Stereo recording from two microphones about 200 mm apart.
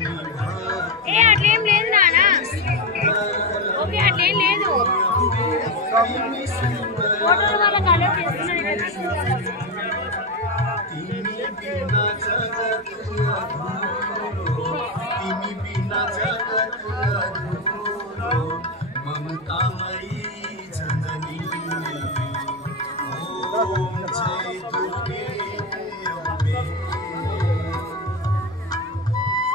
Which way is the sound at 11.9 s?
35° left (ahead or behind).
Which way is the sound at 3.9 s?
50° right (ahead or behind).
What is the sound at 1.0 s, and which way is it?
Music, 35° right (ahead or behind).